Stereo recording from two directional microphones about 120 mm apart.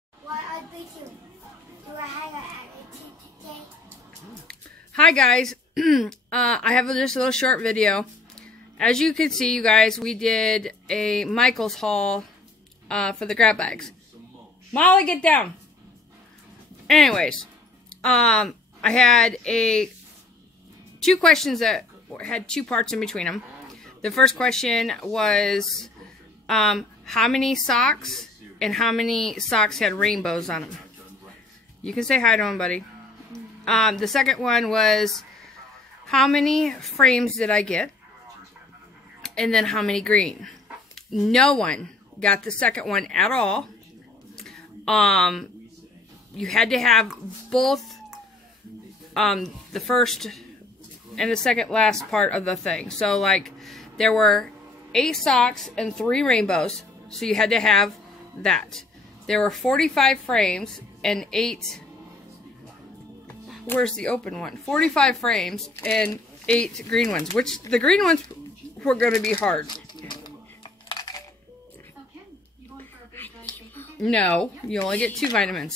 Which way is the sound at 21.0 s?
5° left (ahead or behind).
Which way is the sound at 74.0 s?
10° left (ahead or behind).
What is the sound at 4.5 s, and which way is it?
A woman's voice, 5° left (ahead or behind).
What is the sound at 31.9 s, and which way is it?
A woman's voice, 5° left (ahead or behind).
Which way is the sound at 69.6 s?
40° left (ahead or behind).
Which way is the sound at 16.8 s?
5° left (ahead or behind).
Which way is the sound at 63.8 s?
10° left (ahead or behind).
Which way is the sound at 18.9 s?
5° left (ahead or behind).